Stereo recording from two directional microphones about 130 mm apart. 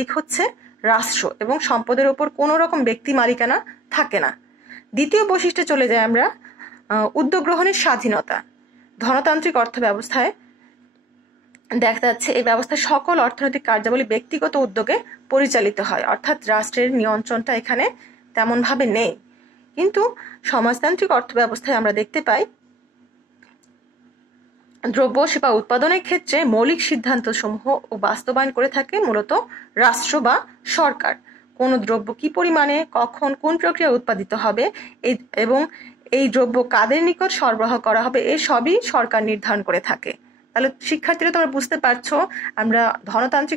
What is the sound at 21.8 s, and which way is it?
Speech, 45° left (ahead or behind).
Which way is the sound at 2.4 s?
60° left (ahead or behind).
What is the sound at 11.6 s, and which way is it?
Speech, 50° left (ahead or behind).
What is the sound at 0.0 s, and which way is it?
Speech, 50° left (ahead or behind).